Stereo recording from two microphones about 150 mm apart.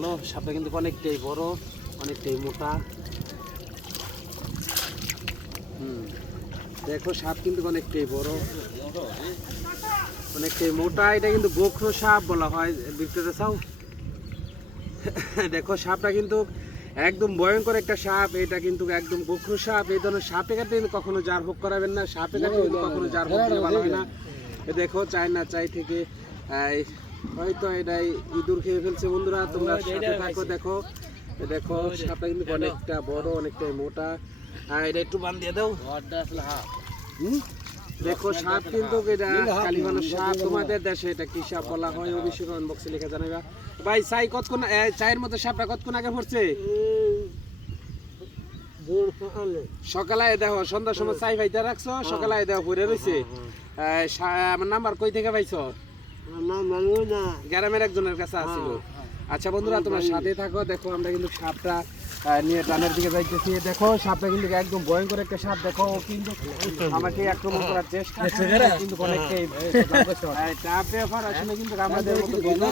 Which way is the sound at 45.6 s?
15° right (ahead or behind).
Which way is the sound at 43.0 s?
15° right (ahead or behind).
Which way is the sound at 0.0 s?
15° right (ahead or behind).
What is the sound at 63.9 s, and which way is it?
Speech, 20° right (ahead or behind).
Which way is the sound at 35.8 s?
30° left (ahead or behind).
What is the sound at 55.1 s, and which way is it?
Speech, 25° right (ahead or behind).